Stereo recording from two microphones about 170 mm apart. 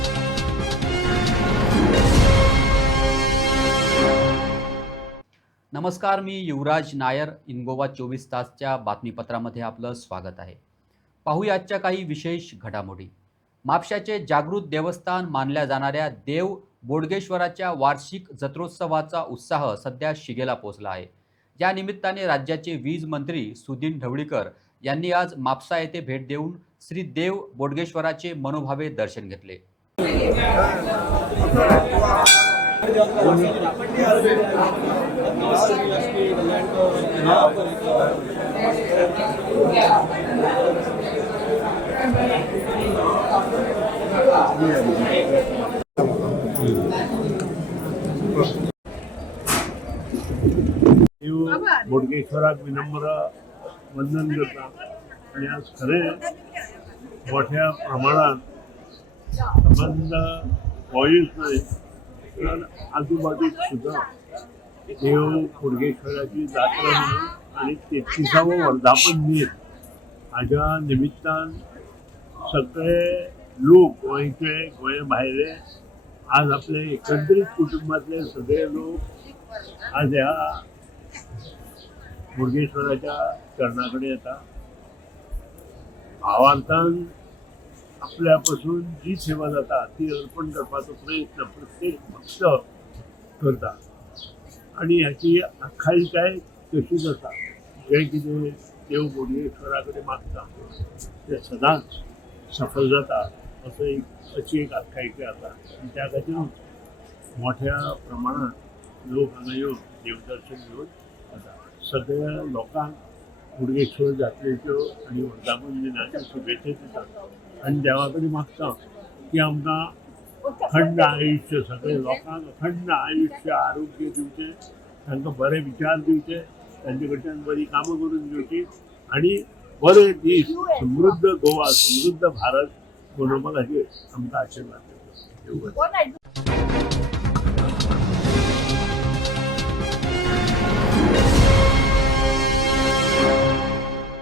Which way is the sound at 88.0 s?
15° right (ahead or behind).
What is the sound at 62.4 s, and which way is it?
Speech, 15° right (ahead or behind).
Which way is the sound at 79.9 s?
10° right (ahead or behind).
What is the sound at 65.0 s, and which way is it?
Speech, 20° right (ahead or behind).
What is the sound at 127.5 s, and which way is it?
A man's voice, 10° right (ahead or behind).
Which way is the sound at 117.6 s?
15° right (ahead or behind).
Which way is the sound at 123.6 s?
20° right (ahead or behind).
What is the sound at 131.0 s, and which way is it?
A man's voice, 15° right (ahead or behind).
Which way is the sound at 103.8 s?
15° right (ahead or behind).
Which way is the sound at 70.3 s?
20° right (ahead or behind).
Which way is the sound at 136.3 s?
Centre (ahead or behind).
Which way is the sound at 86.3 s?
15° right (ahead or behind).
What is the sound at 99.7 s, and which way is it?
A man's voice, 15° right (ahead or behind).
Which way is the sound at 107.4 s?
20° right (ahead or behind).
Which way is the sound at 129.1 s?
15° right (ahead or behind).